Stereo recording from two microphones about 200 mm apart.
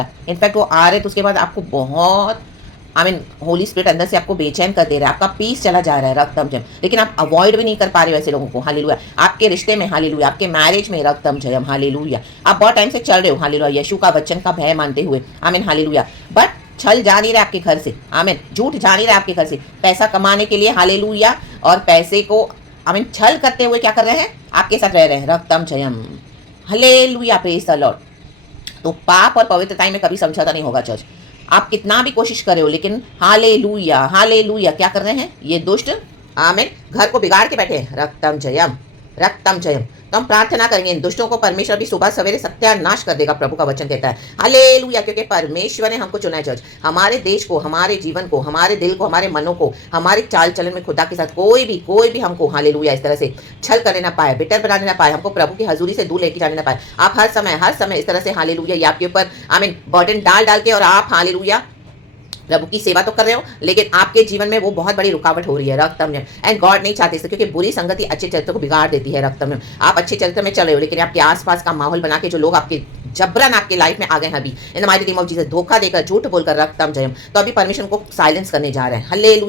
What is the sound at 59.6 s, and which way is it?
Speech, 15° left (ahead or behind).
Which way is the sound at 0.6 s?
20° left (ahead or behind).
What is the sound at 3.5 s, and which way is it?
A woman's voice, 20° left (ahead or behind).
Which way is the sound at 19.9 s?
20° left (ahead or behind).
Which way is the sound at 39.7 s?
20° left (ahead or behind).